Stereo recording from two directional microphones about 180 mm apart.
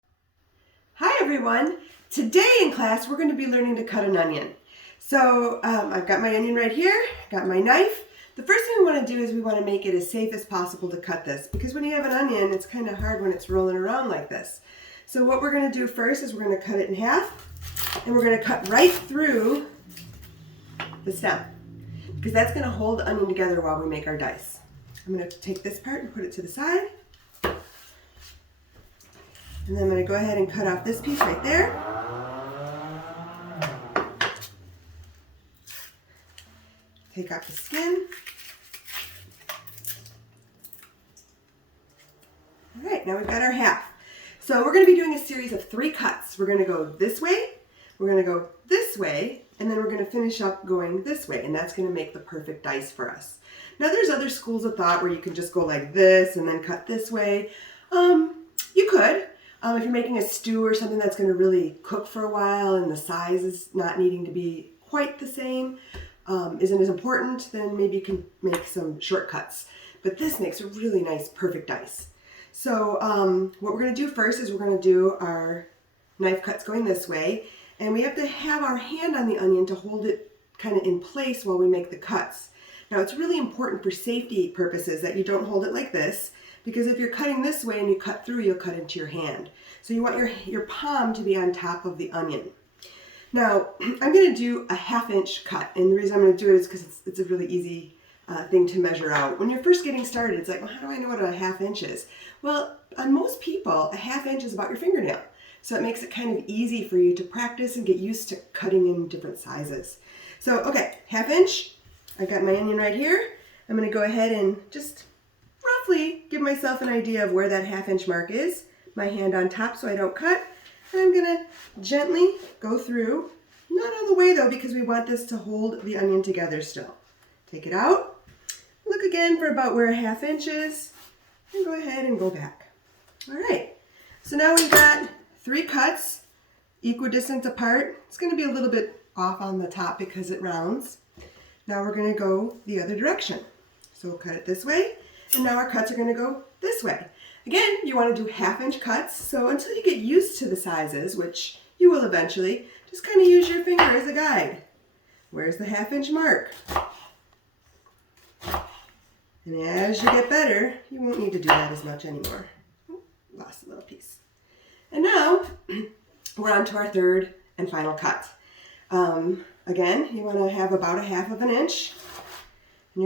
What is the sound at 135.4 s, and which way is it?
A woman's voice, 30° left (ahead or behind).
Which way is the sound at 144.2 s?
30° left (ahead or behind).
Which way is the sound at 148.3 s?
35° left (ahead or behind).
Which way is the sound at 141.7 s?
25° left (ahead or behind).